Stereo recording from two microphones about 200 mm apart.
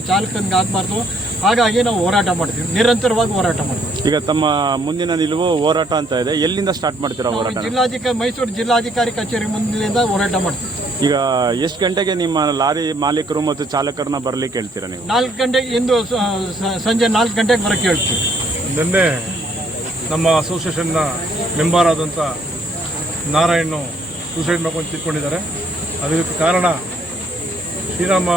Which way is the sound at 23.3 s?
Centre (ahead or behind).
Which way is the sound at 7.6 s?
Centre (ahead or behind).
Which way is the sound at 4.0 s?
20° right (ahead or behind).